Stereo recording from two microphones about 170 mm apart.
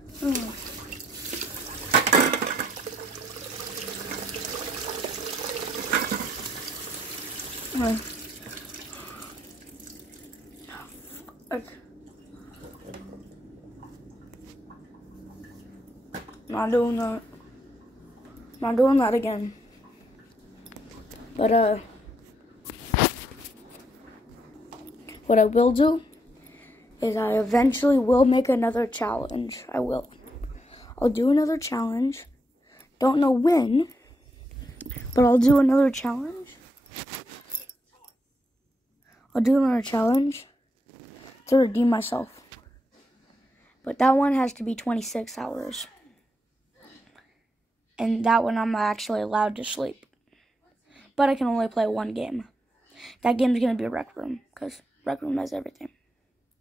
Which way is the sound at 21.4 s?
40° left (ahead or behind).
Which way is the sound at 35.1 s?
15° left (ahead or behind).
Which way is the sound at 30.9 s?
20° left (ahead or behind).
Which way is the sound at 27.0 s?
15° left (ahead or behind).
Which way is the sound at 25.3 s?
45° left (ahead or behind).